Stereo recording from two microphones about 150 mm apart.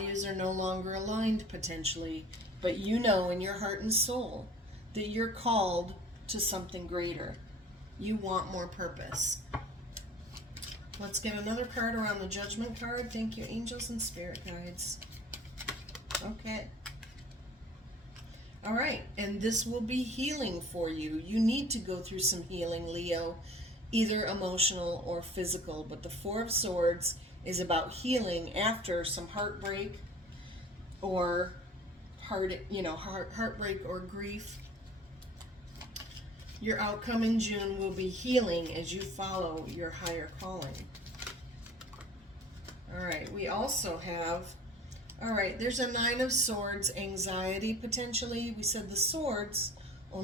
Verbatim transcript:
values are no longer aligned potentially, but you know in your heart and soul that you're called to something greater. You want more purpose. Let's get another card around the Judgment card. Thank you, angels and spirit guides. Okay. All right, and this will be healing for you. You need to go through some healing, Leo, either emotional or physical, but the Four of Swords is about healing after some heartbreak or heart, you know, heart, heartbreak or grief. Your outcome in June will be healing as you follow your higher calling. All right, we also have, all right, there's a Nine of Swords, anxiety potentially. We said the swords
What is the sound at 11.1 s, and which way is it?
Speech, 50° right (ahead or behind).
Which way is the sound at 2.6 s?
35° right (ahead or behind).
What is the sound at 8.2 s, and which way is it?
Speech, 55° right (ahead or behind).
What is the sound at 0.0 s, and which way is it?
Speech, 55° right (ahead or behind).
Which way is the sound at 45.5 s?
50° right (ahead or behind).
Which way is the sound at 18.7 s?
55° right (ahead or behind).